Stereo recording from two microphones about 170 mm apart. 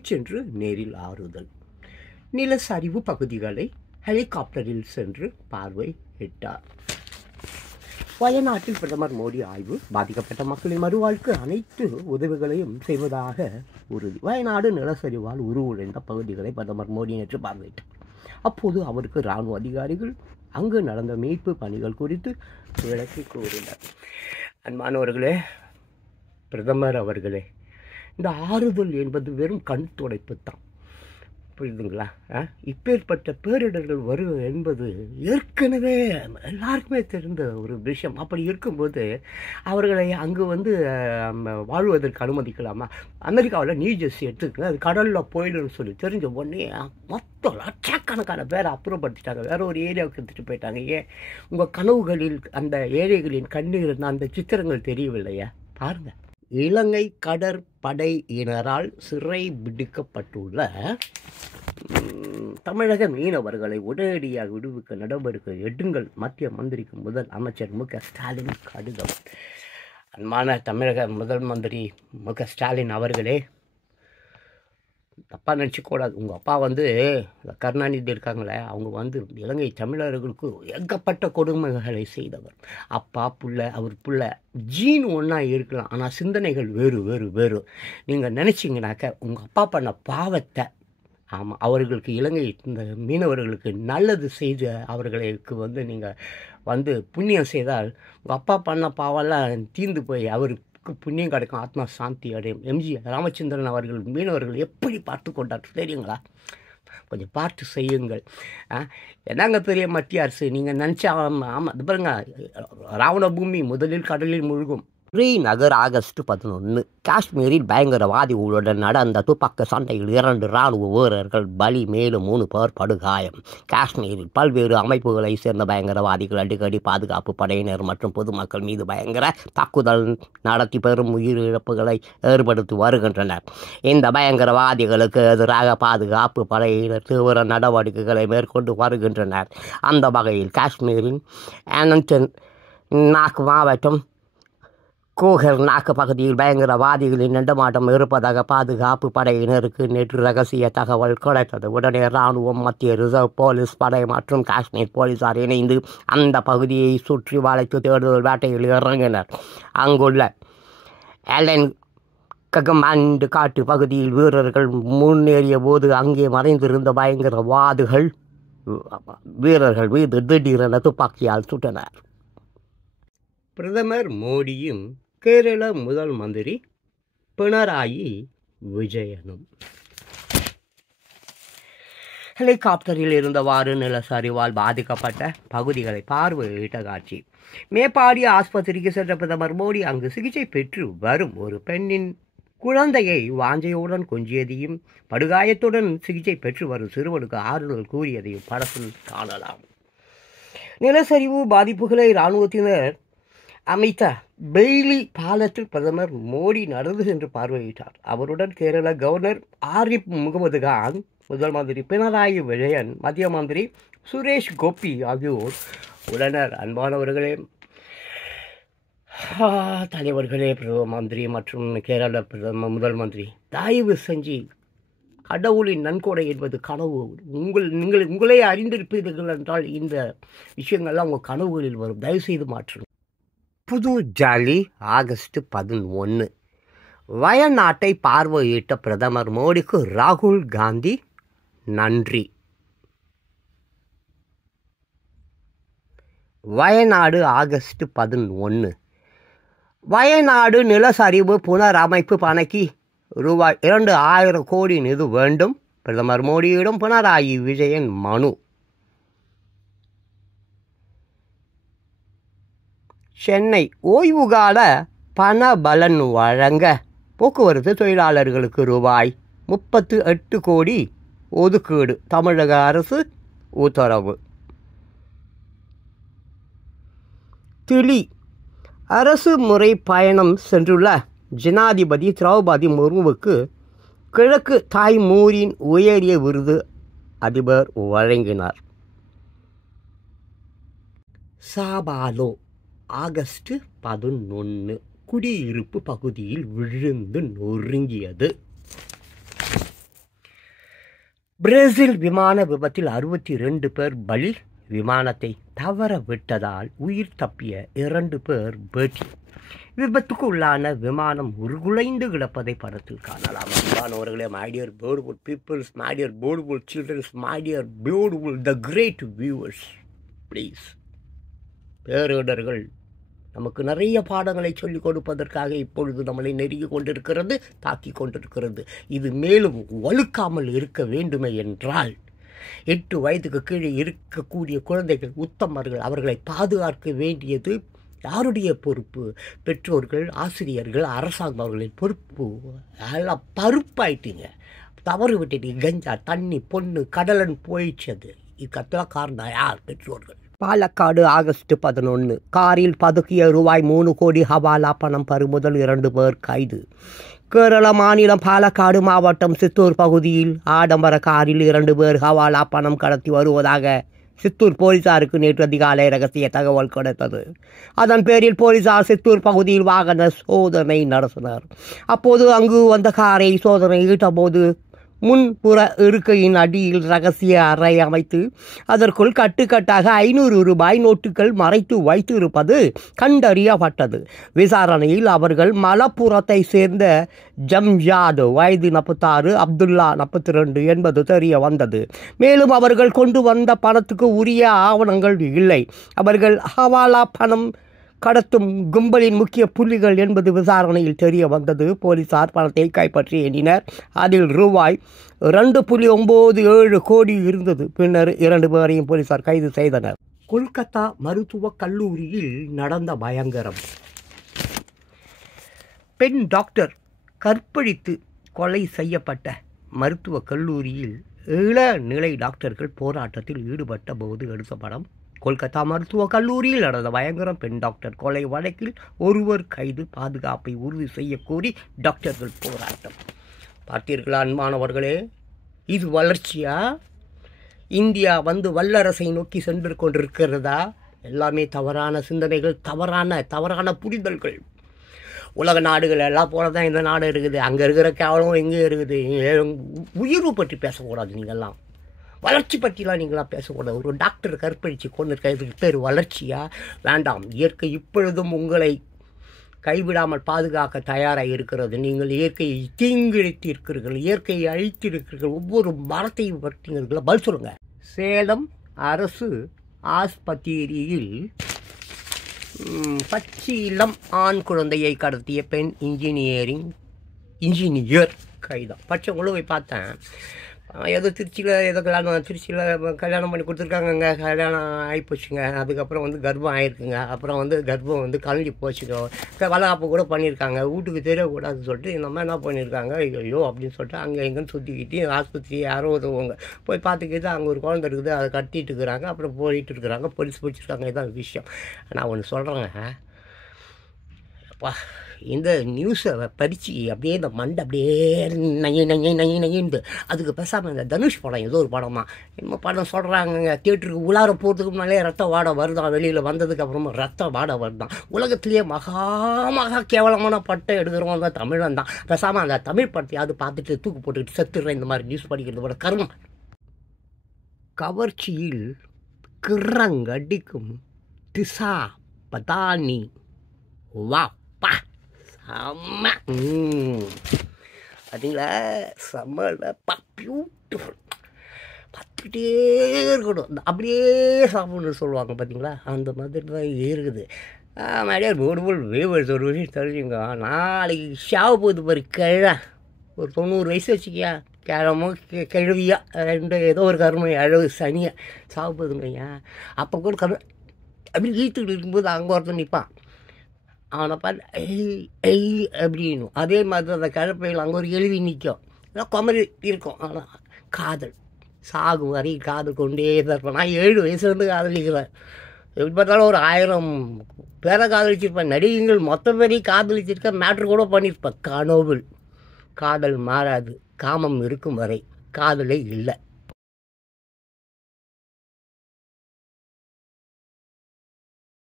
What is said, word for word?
சென்று நேரில் ஆறுதல். நிலச்சரிவு பகுதிகளை ஹெலிகாப்டரில் சென்று பார்வையிட்டார். வயநாட்டில் பிரதமர் மோடி ஆய்வு. பாதிக்கப்பட்ட மக்களின் மறுவாழ்வுக்கு அனைத்து உதவிகளையும் செய்வதாக உறுதி. வயநாடு நிலச்சரிவால் உருவுடைந்த பகுதிகளை பிரதமர் மோடி நேற்று பார்வையிட்டார். அப்போது அவருக்கு இராணுவ அதிகாரிகள் அங்கு நடந்த மீட்பு பணிகள் குறித்து விளக்கி கூறினார். அன்பானவர்களே, பிரதமர் அவர்களே, இந்த ஆறுதல் என்பது வெறும் கண் துடைப்பு தான், புரியுதுங்களா? இப்பேற்பட்ட பேரிடர்கள் வரும் என்பது ஏற்கனவே எல்லாருக்குமே தெரிந்த ஒரு விஷயம். அப்படி இருக்கும்போது அவர்களை அங்கு வந்து வாழ்வதற்கு அனுமதிக்கலாமா? அமெரிக்காவில் நியூ ஜெர்சி எடுத்துக்கங்க, அது கடலில் போயிடுன்னு சொல்லி தெரிஞ்ச உடனே மொத்தம் லட்சக்கணக்கான பேரை அப்புறப்படுத்திட்டாங்க, வேற ஒரு ஏரியாவுக்கு எடுத்துகிட்டு போயிட்டாங்க. ஏன்? உங்கள் கனவுகளில் அந்த ஏழைகளின் கண்ணீர் அந்த சித்திரங்கள் தெரியவில்லையா? பாருங்கள். இலங்கை கடற்படையினரால் சிறை பிடிக்கப்பட்டுள்ள தமிழக மீனவர்களை உடனடியாக விடுவிக்க நடவடிக்கை எடுங்கள், மத்திய மந்திரிக்கு முதல் அமைச்சர் மு க ஸ்டாலின் கடிதம். அன்பான தமிழக முதல் மந்திரி மு க ஸ்டாலின் அவர்களே, தப்பாக நினச்சிக்கூடாது. உங்கள் அப்பா வந்து கருணாநிதி இருக்காங்களே, அவங்க வந்து இலங்கை தமிழர்களுக்கு ஏகப்பட்ட கொடுமைகளை செய்தவர். அப்பா புள்ள, அவர் புள்ள ஜீன் ஒன்றா இருக்கலாம், ஆனால் சிந்தனைகள் வேறு வேறு வேறு. நீங்கள் நினச்சிங்கனாக்க உங்கள் அப்பா பண்ண பாவத்தை, ஆமாம், அவர்களுக்கு இலங்கை இந்த மீனவர்களுக்கு நல்லது செய்து அவர்களுக்கு வந்து நீங்கள் வந்து புண்ணியம் செய்தால் உங்கள் அப்பா பண்ண பாவெல்லாம் தீர்ந்து போய் அவர் புண்ணியம் கிடைக்கும், ஆத்மா சாந்தி அடையும். எம்ஜி ராமச்சந்திரன் அவர்கள் மீனவர்கள் எப்படி பார்த்து கொண்டார் தெரியுங்களா? கொஞ்சம் பார்த்து செய்யுங்கள். என்னங்க பெரிய மத்திய அரசு, நீங்கள் நினச்சா ஆமாம் இது பாருங்க, ராவண பூமி முதலில் கடலில் மூழ்கும். ஸ்ரீநகர் ஆகஸ்ட் பதினொன்று. காஷ்மீரில் பயங்கரவாதிகளுடன் நடந்த துப்பாக்கி சண்டையில் இரண்டு இராணுவ வீரர்கள் பலி, மேலும் மூணு பேர் படுகாயம். காஷ்மீரில் பல்வேறு அமைப்புகளை சேர்ந்த பயங்கரவாதிகள் அடிக்கடி பாதுகாப்பு படையினர் மற்றும் பொதுமக்கள் மீது பயங்கர தாக்குதல் நடத்தி பெரும் உயிரிழப்புகளை ஏற்படுத்தி வருகின்றனர். இந்த பயங்கரவாதிகளுக்கு எதிராக பாதுகாப்பு படையினர் தீவிர நடவடிக்கைகளை மேற்கொண்டு வருகின்றனர். அந்த வகையில் காஷ்மீரின் அனந்த்நாக் மாவட்டம் கோகர் நாக்கு பகுதியில் பயங்கரவாதிகளின் நடமாட்டம் இருப்பதாக பாதுகாப்பு படையினருக்கு நேற்று ரகசிய தகவல் கிடைத்தது. உடனே இராணுவம், மத்திய ரிசர்வ் போலீஸ் படை மற்றும் காஷ்மீர் போலீசார் இணைந்து அந்த பகுதியை சுற்றி வளைத்து தேடுதல் வேட்டையில் இறங்கினர். அங்குள்ள எலன் ககமாண்டு காட்டு பகுதியில் வீரர்கள் முன்னேறிய போது அங்கே மறைந்திருந்த பயங்கரவாதிகள் வீரர்கள் மீது திடீரென துப்பாக்கியால் சுட்டனர். பிரதமர் மோடியும் கேரள முதல் மந்திரி பினராயி விஜயனும் ஹெலிகாப்டரில் இருந்தவாறு நிலச்சரிவால் பாதிக்கப்பட்ட பகுதிகளை பார்வையிட்ட காட்சி. மேப்பாடி ஆஸ்பத்திரிக்கு சென்ற பிரதமர் மோடி அங்கு சிகிச்சை பெற்று வரும் ஒரு பெண்ணின் குழந்தையை வாஞ்சையுடன் கொஞ்சியதையும் படுகாயத்துடன் சிகிச்சை பெற்று வரும் சிறுவனுக்கு ஆறுதல் கூறியதையும் படத்தில் காணலாம். நிலச்சரிவு பாதிப்புகளை இராணுவத்தினர் அமைத்த பெய்லி பாலத்தில் பிரதமர் மோடி நடந்து சென்று பார்வையிட்டார். அவருடன் கேரள கவர்னர் ஆரிப் முகமது கான், முதல் மந்திரி பினராயி விஜயன், மத்திய மந்திரி சுரேஷ் கோபி ஆகியோர் உடனர். அன்பானவர்களே, தலைவர்களே, பிரதம மந்திரி மற்றும் கேரள பிரதம முதல் மந்திரி, தயவு செஞ்சு கடவுளின் நன்கொடை என்பது கனவு. உங்கள் நீங்கள் உங்களே அறிந்திருப்பீர்கள் என்றால் இந்த விஷயங்கள்லாம் உங்கள் கனவுகளில் வரும். தயவுசெய்து மாற்றுங்கள். புது ஜாலி ஆகஸ்ட் பதினொன்று. வயநாட்டை பார்வையிட்ட பிரதமர் மோடிக்கு ராகுல் காந்தி நன்றி. வயநாடு ஆகஸ்ட் பதினொன்று. வயநாடு நிலச்சரிவு புனரமைப்பு பணிக்கு ரூபாய் இரண்டு ஆயிரம் கோடி நிதி வேண்டும். பிரதமர் மோடியிடம் பினராயி விஜயன் மனு. சென்னை ஓய்வுகால பண பலன் வழங்க போக்குவரத்து தொழிலாளர்களுக்கு ரூபாய் முப்பத்து எட்டு கோடி ஒதுக்கீடு, தமிழக அரசு உத்தரவு. திலி அரசு முறை பயணம் சென்றுள்ள ஜனாதிபதி திரௌபதி முர்முவுக்கு கிழக்கு தாய்மூரின் உயரிய விருது அதிபர் வழங்கினார். சாபாலோ ஆகஸ்ட் பதினொன்று. குடியிருப்பு பகுதியில் விழுந்து நொறுங்கியது. பிரேசில் விமான விபத்தில் அறுபத்தி இரண்டு பேர் பலி. விமானத்தை தவற விட்டதால் உயிர் தப்பிய இரண்டு பேர் பேட்டி. விபத்துக்கு உள்ளான விமானம் உருகுலைந்து கிடப்பதை படத்தில் காணலாம். அன்பானவர்களே, my dear beautiful peoples, my dear beautiful children's, my dear beautiful the great viewers, please. பேரிடர்கள் நமக்கு நிறைய பாடங்களை சொல்லிக் கொடுப்பதற்காக இப்பொழுது நம்மளை நெருங்கி கொண்டிருக்கிறது, தாக்கி கொண்டிருக்கிறது. இது மேலும் வலுக்காமல் இருக்க வேண்டுமே என்றால் எட்டு வயதுக்கு கீழே இருக்கக்கூடிய குழந்தைகள் உத்தமர்கள், அவர்களை பாதுகாக்க வேண்டியது யாருடைய பொறுப்பு? பெற்றோர்கள், ஆசிரியர்கள், அரசாங்கம் அவர்களின் பொறுப்பு. எல்லாம் பருப்பாயிட்டீங்க, தவறு விட்டுட்டீங்க. கஞ்சா, தண்ணி, பொண்ணு, கடலன் போயிடுச்சது. இதுக்கெல்லாம் காரணம் யார்? பெற்றோர்கள். பாலக்காடு ஆகஸ்ட் பதினொன்று, காரில் பதுக்கிய ரூபாய் மூணு கோடி ஹவாலா பணம் பறிமுதல், இரண்டு பேர் கைது. கேரள மாநிலம் பாலக்காடு மாவட்டம் சித்தூர் பகுதியில் ஆடம்பர காரில் இரண்டு பேர் ஹவாலா பணம் கடத்தி வருவதாக சித்தூர் போலீசாருக்கு நேற்று அதிகாலை ரகசிய தகவல் கிடைத்தது. அதன் பேரில் போலீசார் சித்தூர் பகுதியில் வாகன சோதனை நடத்தினர். அப்போது அங்கு வந்த காரை சோதனையிட்ட போது முன்புற இருக்கையின் அடியில் ரகசிய அறை அமைத்து அதற்குள் கட்டுக்கட்டாக ஐநூறு ரூபாய் நோட்டுகள் மறைத்து வைத்திருப்பது கண்டறியப்பட்டது. விசாரணையில் அவர்கள் மலப்புரத்தை சேர்ந்த ஜம்ஜாத் வயது நாற்பத்தாறு, அப்துல்லா நாற்பத்தி ரெண்டு என்பது தெரிய வந்தது. மேலும் அவர்கள் கொண்டு வந்த பணத்துக்கு உரிய ஆவணங்கள் இல்லை. அவர்கள் ஹவாலா பணம் கடத்தும் கும்பலின் முக்கிய புள்ளிகள் என்பது விசாரணையில் தெரிய வந்தது. போலீசார் பணத்தை கைப்பற்றி எண்ணினர். அதில் ரூபாய் ரெண்டு புள்ளி ஒன்பது ஏழு கோடி இருந்தது. பின்னர் இரண்டு பேரையும் போலீசார் கைது செய்தனர். கொல்கத்தா மருத்துவக் கல்லூரியில் நடந்த பயங்கரம். பெண் டாக்டர் கற்பழித்து கொலை செய்யப்பட்ட மருத்துவக் கல்லூரியில் இளநிலை டாக்டர்கள் போராட்டத்தில் ஈடுபட்ட போது எடுத்த படம். கொல்கத்தா மருத்துவக் கல்லூரியில் நடந்த பயங்கரம். பெண் டாக்டர் கொலை வழக்கில் ஒருவர் கைது. பாதுகாப்பை உறுதி செய்ய கோரி டாக்டர்கள் போராட்டம். பார்த்தீர்களா அன்பானவர்களே, இது வளர்ச்சியா? இந்தியா வந்து வல்லரசை நோக்கி சென்று கொண்டிருக்கிறதா? எல்லாமே தவறான சிந்தனைகள், தவறான தவறான புரிதல்கள். உலக நாடுகள் எல்லாம் போல தான் இந்த நாடு இருக்குது. அங்கே இருக்கிற கேவலம் எங்கே இருக்குது? உயிர்வு பற்றி பேசக்கூடாது. நீங்கள்லாம் வளர்ச்சி பற்றிலாம் நீங்களாம் பேசக்கூடாது. ஒரு டாக்டர் கற்பழித்து கொண்டு இருக்கிறதுக்கு பேர் வளர்ச்சியா? வேண்டாம். இயற்கை இப்பொழுதும் உங்களை கைவிடாமல் பாதுகாக்க தயாராக இருக்கிறது. நீங்கள் இயற்கையை தீங்கிழித்து இருக்கிறீர்கள், இயற்கையை அழித்திருக்கிறீர்கள். ஒவ்வொரு மரத்தையும் பற்றிங்களா? பதில் சொல்லுங்க. சேலம் அரசு ஆஸ்பத்திரியில் பச்சிளம் ஆண் குழந்தையை கடத்திய பெண் இன்ஜினியரிங் இன்ஜினியர் கைதான். பச்சை உழவை பார்த்தேன். ஏதோ திருச்சியில் ஏதோ கல்யாணம் திருச்சியில் கல்யாணம் பண்ணி கொடுத்துருக்காங்கங்க. கல்யாணம் ஆகிப்போச்சுங்க. அதுக்கப்புறம் வந்து கர்ப்பம் ஆகிருக்குங்க. அப்புறம் வந்து கர்ப்பம் வந்து கலஞ்சி போச்சுங்க. வளகாப்பு கூட பண்ணியிருக்காங்க. வீட்டுக்கு தெரியக்கூடாதுன்னு சொல்லிட்டு நம்ம என்ன பண்ணியிருக்காங்க, ஐயோ அப்படின்னு சொல்லிட்டு அங்கே எங்கேன்னு சுற்றிக்கிட்டு ஆஸ்பத்திரி யாரோ ஒருவங்க போய் பார்த்துக்கிட்டு அங்கே ஒரு குழந்தை இருக்குது, அதை கட்டிகிட்டு இருக்கிறாங்க. அப்புறம் போயிட்டு இருக்கிறாங்க, போலீஸ் பிடிச்சிருக்காங்க. இதுதான் விஷயம். நான் ஒன்று சொல்கிறேங்க, அப்பா இந்த நியூஸை பறித்து அப்படியே இந்த மண்டை அப்படியே நைய நைய நைய நையின்னு அதுக்கு பேசாமல் இந்த தனுஷ் படம் ஏதோ ஒரு படமா என்ன படம் சொல்கிறாங்கங்க. தியேட்டருக்கு உள்ளார போகிறதுக்கு முன்னாலே ரத்த வாடை வருதான், வெளியில் வந்ததுக்கு அப்புறமா ரத்த வாடை வருதான். உலகத்திலேயே மகா மகா கேவலமான பட்டம் எடுக்கிறவங்க தான் தமிழன் தான். பேசாமல் அந்த தமிழ் படத்தையாவது பார்த்துட்டு தூக்கு போட்டுக்கிட்டு செத்துடுறேன். இந்த மாதிரி நியூஸ் படிக்கிறது கூட கருமம். கவர்ச்சியில் கிரங்கடிக்கும் திசா பதானி. வா பா செம்ம. பார்த்தீங்களா? செம்ம பா, பியூட்டிஃபுல். பார்த்துக்கிட்டே இருக்கணும், அப்படியே சாப்பிட்ணுன்னு சொல்லுவாங்க. பார்த்தீங்களா? அந்த மாதிரி தான் இருக்குது. நிறைய பியூட்டிஃபுல் வியூவர்ஸ் ஒரு விஷயம் தெரிஞ்சுங்க. நாளைக்கு ஷாவ போகுது பாரு கிழ. ஒரு தொண்ணூறு வயசு வச்சுக்கியா, கிழமோ கிழவியா ரெண்டு ஏதோ ஒரு கருமை அழகு சனியாக சாப்பிடுதுங்க. அப்போ கூட கரு அப்படி ஈத்துக்கிட்டு இருக்கும்போது அங்கே ஒருத்தர் நிற்பான். அவனை பார்த்து எய் எய் அப்படின்னு. அதே மாதிரி அந்த கிழப்பையில் அங்கே ஒரு எழுதி நிற்கும், குமரி இருக்கும். ஆனால் காதல் சாகும் வரை காதல் கொண்டே தான் இருப்பேன். நான் ஏழு வயசுலேருந்து காதலிக்கிறேன். எப்படி பார்த்தாலும் ஒரு ஆயிரம் பேரை காதலிச்சிருப்பேன். நடிகைகள் மொத்த பேரையும் காதலிச்சிருக்கேன். மேட்ரு கூட பண்ணியிருப்பேன். கனவுள் காதல் மாறாது. காமம் இருக்கும் வரை காதலே இல்லை.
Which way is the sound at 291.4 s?
5° right (ahead or behind).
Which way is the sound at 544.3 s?
10° right (ahead or behind).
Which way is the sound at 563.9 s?
5° right (ahead or behind).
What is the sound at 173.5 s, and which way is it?
Speech, 5° right (ahead or behind).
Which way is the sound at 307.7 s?
5° right (ahead or behind).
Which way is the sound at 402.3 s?
Centre (ahead or behind).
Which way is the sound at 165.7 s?
10° right (ahead or behind).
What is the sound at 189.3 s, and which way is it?
Speech, 5° right (ahead or behind).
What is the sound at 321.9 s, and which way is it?
Speech, 5° right (ahead or behind).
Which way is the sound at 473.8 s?
Centre (ahead or behind).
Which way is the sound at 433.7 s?
5° right (ahead or behind).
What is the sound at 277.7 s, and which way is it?
Speech, centre (ahead or behind).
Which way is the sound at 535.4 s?
5° right (ahead or behind).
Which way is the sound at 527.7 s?
5° right (ahead or behind).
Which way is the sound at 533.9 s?
5° right (ahead or behind).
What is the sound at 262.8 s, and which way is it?
Speech, 5° left (ahead or behind).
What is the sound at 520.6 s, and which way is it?
Speech, 5° right (ahead or behind).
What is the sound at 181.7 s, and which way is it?
Speech, 5° left (ahead or behind).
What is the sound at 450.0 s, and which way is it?
Speech, 5° right (ahead or behind).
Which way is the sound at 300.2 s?
5° right (ahead or behind).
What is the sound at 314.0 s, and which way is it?
Speech, centre (ahead or behind).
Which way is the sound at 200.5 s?
5° left (ahead or behind).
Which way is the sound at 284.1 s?
Centre (ahead or behind).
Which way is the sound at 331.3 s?
5° right (ahead or behind).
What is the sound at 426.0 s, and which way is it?
Speech, centre (ahead or behind).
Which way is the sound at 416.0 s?
Centre (ahead or behind).